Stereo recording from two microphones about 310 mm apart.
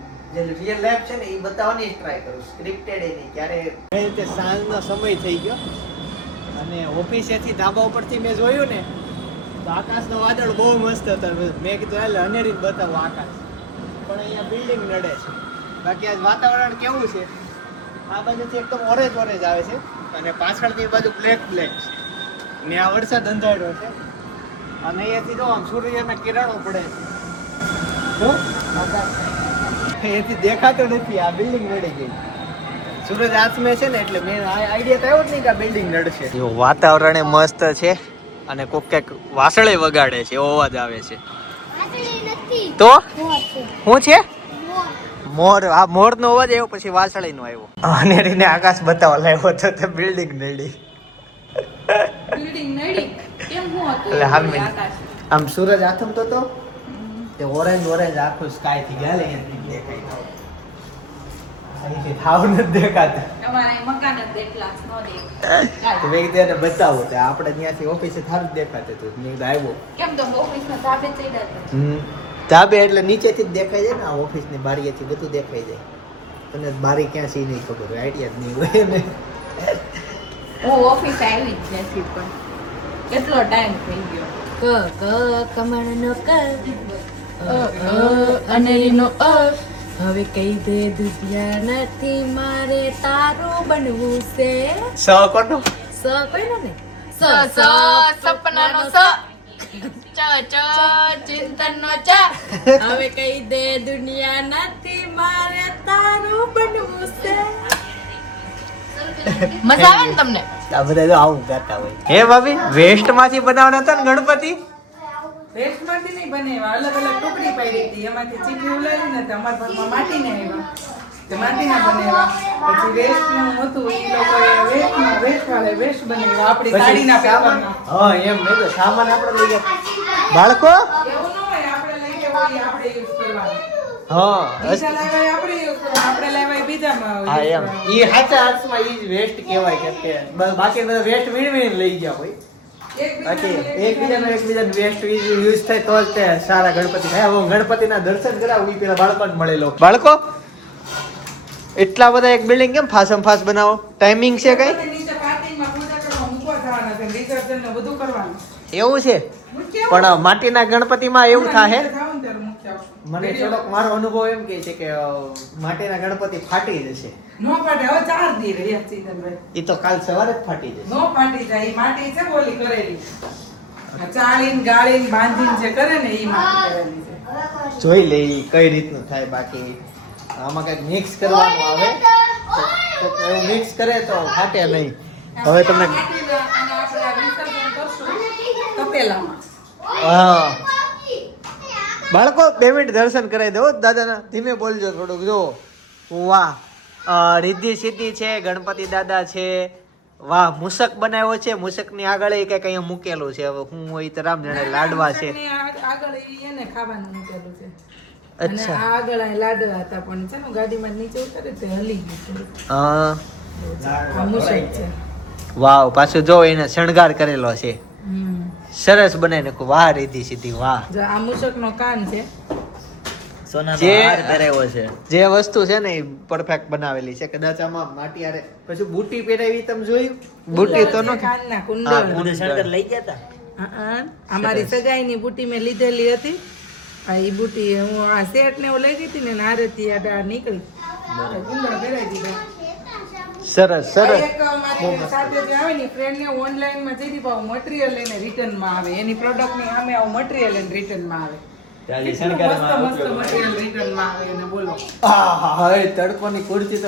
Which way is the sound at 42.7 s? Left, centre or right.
Centre.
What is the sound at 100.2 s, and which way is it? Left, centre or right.
Female singing, centre.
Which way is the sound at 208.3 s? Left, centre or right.
Centre.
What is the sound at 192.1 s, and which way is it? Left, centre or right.
A man's voice, centre.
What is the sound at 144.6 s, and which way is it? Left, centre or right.
A man's voice, centre.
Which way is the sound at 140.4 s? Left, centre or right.
Centre.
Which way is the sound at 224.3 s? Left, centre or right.
Left.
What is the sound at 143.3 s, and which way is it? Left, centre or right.
A man's voice, centre.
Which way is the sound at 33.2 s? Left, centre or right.
Centre.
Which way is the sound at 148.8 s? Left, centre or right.
Centre.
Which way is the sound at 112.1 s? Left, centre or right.
Centre.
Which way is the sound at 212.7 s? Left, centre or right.
Centre.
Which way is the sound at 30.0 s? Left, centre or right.
Centre.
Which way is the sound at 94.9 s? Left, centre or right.
Centre.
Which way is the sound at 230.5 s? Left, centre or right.
Centre.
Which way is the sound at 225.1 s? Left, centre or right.
Centre.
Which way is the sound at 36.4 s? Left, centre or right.
Centre.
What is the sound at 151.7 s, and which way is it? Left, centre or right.
A man's voice, centre.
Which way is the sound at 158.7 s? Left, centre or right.
Centre.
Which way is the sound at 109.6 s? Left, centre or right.
Centre.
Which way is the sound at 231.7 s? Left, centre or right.
Left.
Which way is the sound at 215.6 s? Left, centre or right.
Centre.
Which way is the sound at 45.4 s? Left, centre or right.
Centre.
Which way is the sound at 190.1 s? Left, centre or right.
Centre.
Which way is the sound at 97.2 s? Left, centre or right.
Centre.